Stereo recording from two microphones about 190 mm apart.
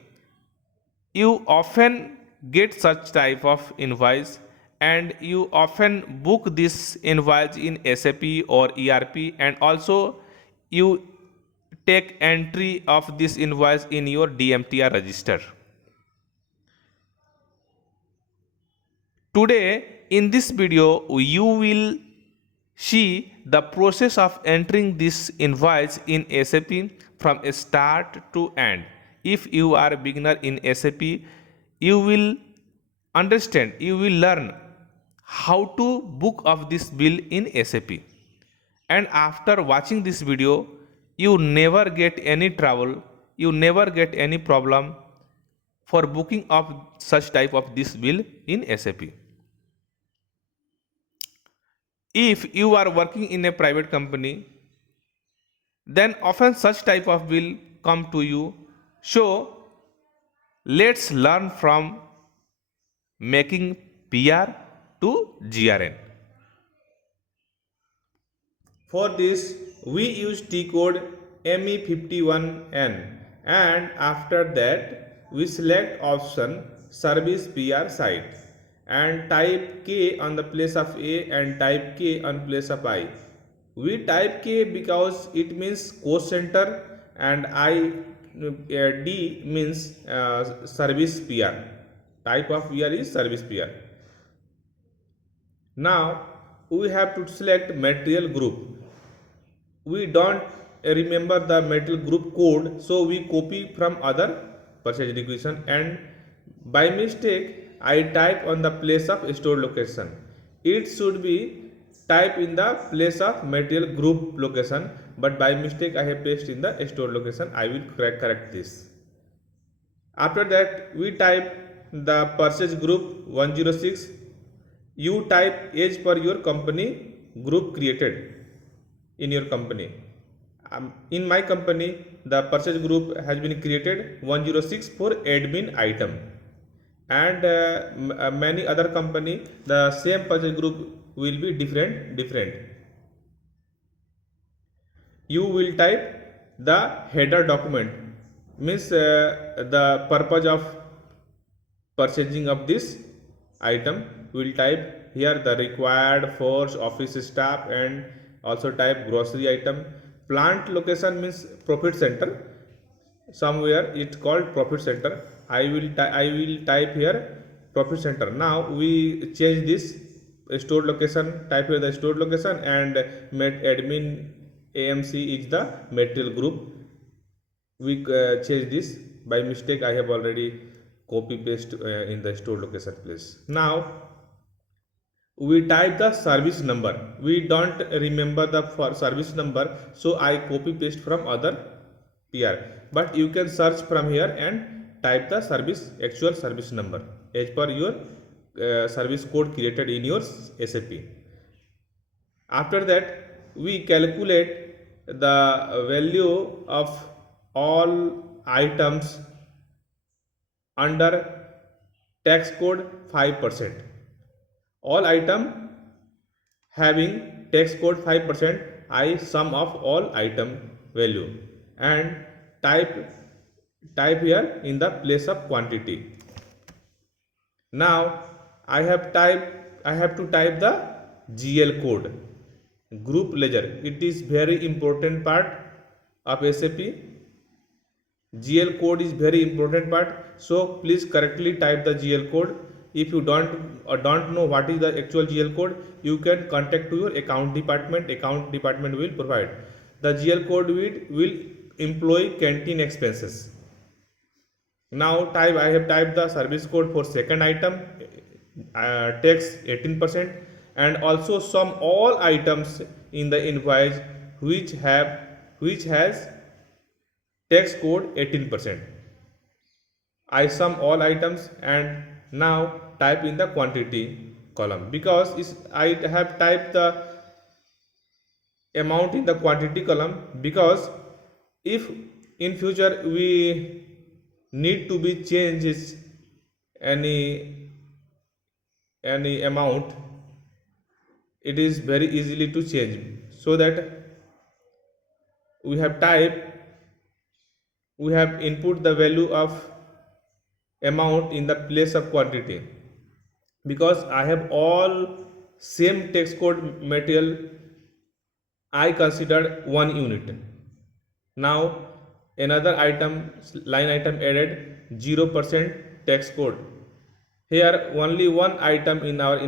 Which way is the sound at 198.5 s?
20° left (ahead or behind).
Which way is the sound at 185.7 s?
20° left (ahead or behind).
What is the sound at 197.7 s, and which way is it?
A man's voice, 40° left (ahead or behind).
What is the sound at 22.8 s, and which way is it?
Speech, 60° left (ahead or behind).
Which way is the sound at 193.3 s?
20° left (ahead or behind).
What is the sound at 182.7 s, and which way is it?
A man's voice, 20° left (ahead or behind).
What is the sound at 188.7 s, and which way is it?
A man's voice, 20° left (ahead or behind).